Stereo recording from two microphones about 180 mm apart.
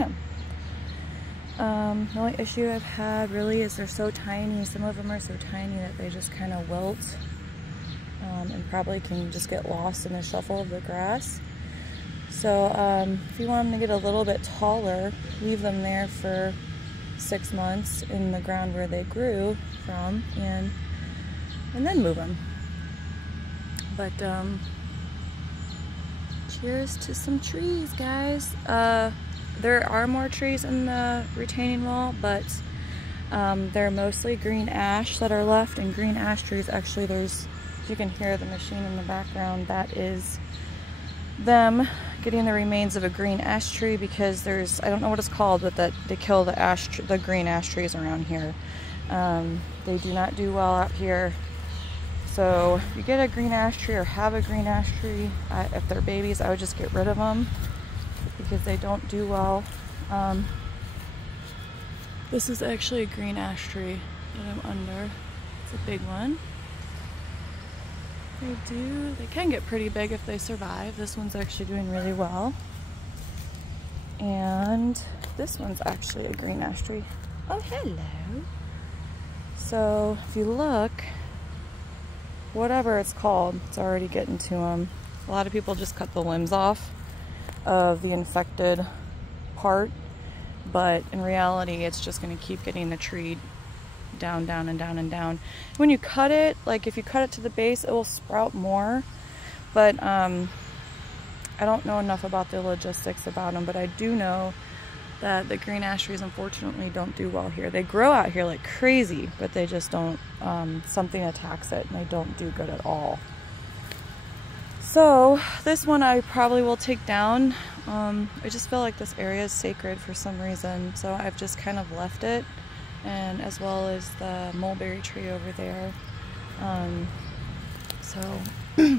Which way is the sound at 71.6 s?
15° right (ahead or behind).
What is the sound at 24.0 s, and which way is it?
Speech, 10° right (ahead or behind).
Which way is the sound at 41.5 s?
10° right (ahead or behind).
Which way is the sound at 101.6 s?
5° right (ahead or behind).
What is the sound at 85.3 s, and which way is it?
Speech, centre (ahead or behind).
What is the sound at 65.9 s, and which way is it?
Speech, 5° right (ahead or behind).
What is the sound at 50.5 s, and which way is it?
Speech, centre (ahead or behind).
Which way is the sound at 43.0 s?
10° right (ahead or behind).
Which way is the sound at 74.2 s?
20° right (ahead or behind).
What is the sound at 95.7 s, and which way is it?
Speech, 5° right (ahead or behind).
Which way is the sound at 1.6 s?
10° right (ahead or behind).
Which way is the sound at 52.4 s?
5° right (ahead or behind).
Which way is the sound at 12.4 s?
20° right (ahead or behind).